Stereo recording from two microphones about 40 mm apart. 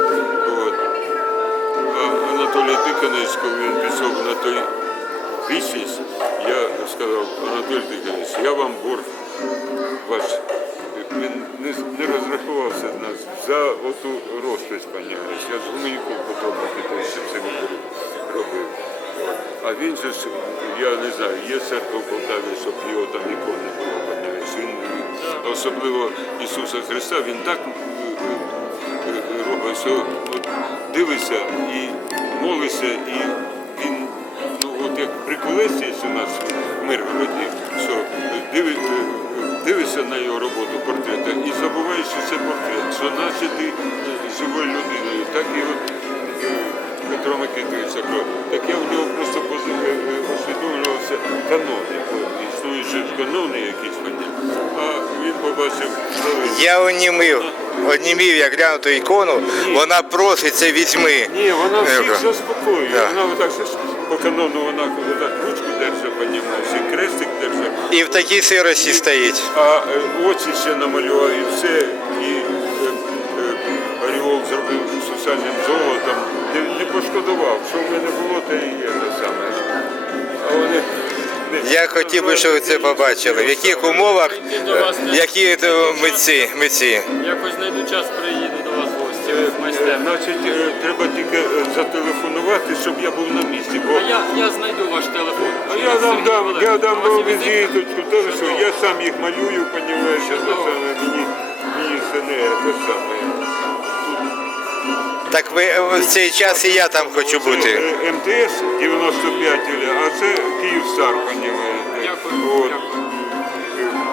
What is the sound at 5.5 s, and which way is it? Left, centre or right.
A man's voice, centre.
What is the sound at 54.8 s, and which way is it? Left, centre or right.
Speech, centre.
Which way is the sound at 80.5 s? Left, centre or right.
Right.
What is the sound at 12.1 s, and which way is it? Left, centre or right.
A man's voice, right.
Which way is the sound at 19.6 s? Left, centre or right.
Right.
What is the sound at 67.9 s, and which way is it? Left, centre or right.
A man's voice, centre.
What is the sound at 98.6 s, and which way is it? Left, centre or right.
Speech, centre.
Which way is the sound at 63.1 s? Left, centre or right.
Centre.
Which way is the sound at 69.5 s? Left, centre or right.
Centre.